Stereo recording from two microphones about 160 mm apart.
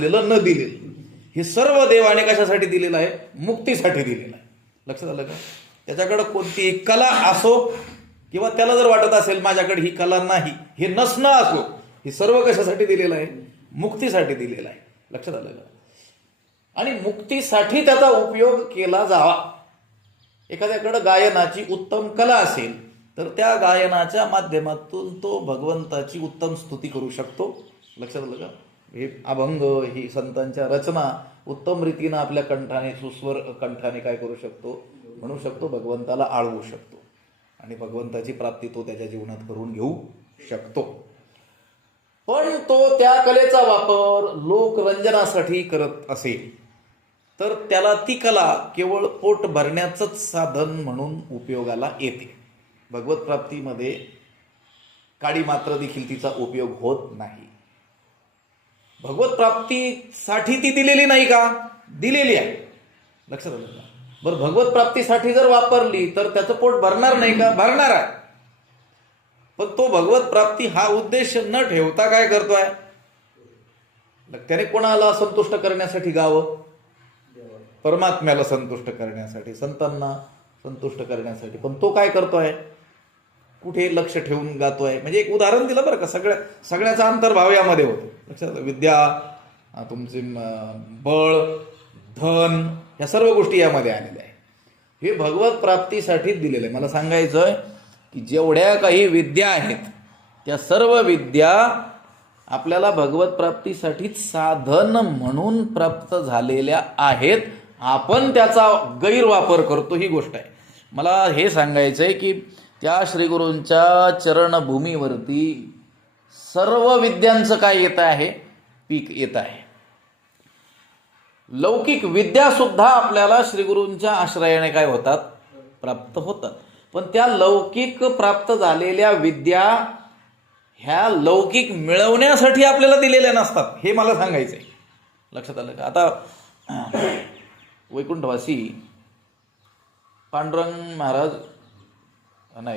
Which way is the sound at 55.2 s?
50° right (ahead or behind).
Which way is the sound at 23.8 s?
50° right (ahead or behind).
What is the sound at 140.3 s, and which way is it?
Speech, 40° right (ahead or behind).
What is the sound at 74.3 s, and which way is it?
A man's voice, 55° right (ahead or behind).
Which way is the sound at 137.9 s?
40° right (ahead or behind).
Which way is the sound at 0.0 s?
50° right (ahead or behind).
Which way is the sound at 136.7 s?
35° right (ahead or behind).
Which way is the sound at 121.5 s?
30° right (ahead or behind).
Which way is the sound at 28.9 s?
55° right (ahead or behind).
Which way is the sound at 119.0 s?
25° right (ahead or behind).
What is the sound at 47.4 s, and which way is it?
Speech, 50° right (ahead or behind).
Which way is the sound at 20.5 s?
50° right (ahead or behind).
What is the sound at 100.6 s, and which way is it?
A man's voice, 35° right (ahead or behind).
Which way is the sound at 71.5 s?
50° right (ahead or behind).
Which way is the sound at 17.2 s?
55° right (ahead or behind).